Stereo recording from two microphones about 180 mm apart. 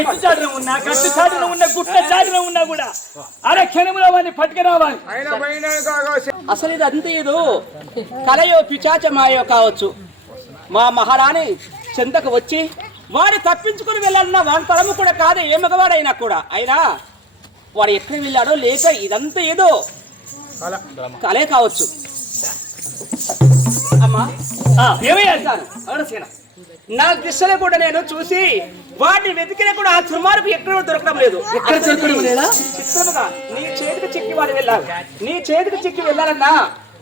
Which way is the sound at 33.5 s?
15° right (ahead or behind).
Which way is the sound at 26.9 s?
20° right (ahead or behind).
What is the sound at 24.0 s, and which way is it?
Speech, 20° right (ahead or behind).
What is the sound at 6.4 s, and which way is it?
A man's voice, 25° right (ahead or behind).